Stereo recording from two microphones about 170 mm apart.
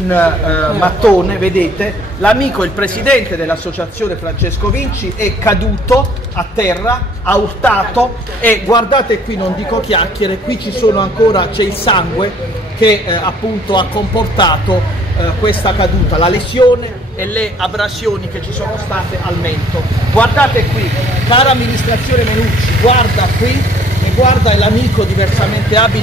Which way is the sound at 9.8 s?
30° left (ahead or behind).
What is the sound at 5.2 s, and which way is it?
Speech, 15° left (ahead or behind).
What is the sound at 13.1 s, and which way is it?
Speech, 25° left (ahead or behind).